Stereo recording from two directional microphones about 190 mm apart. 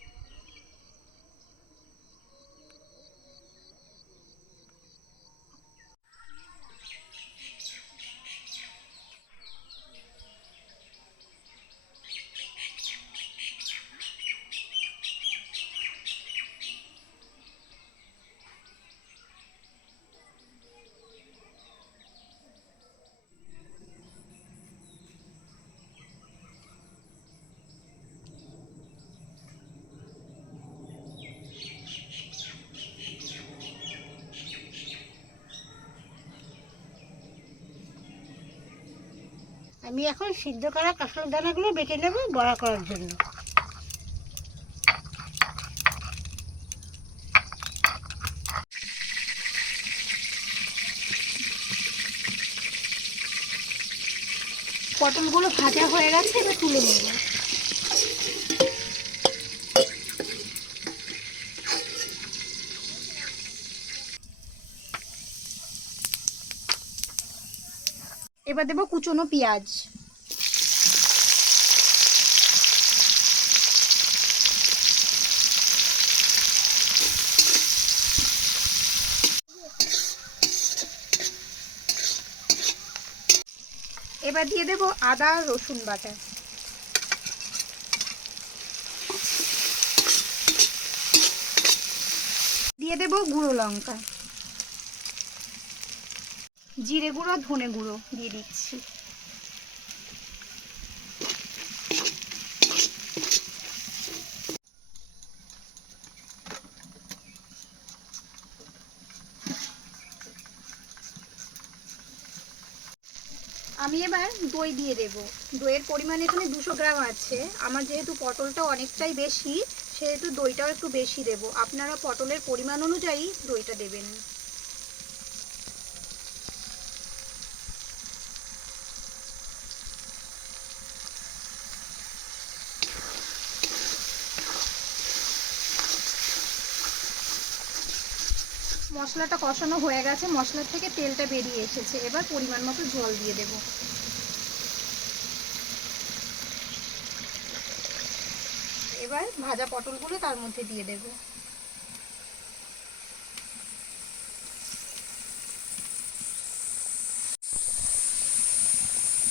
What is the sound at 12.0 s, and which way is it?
Bird, 50° right (ahead or behind).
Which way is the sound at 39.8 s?
10° right (ahead or behind).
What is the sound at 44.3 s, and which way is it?
Tick-tock, 10° right (ahead or behind).